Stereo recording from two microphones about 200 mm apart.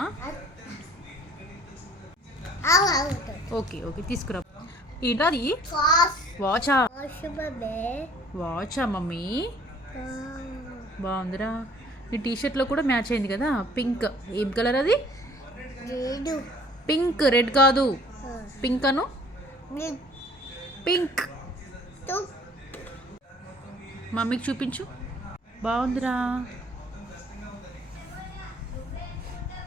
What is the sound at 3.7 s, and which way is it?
Speech, centre (ahead or behind).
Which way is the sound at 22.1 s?
10° left (ahead or behind).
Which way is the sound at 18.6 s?
10° left (ahead or behind).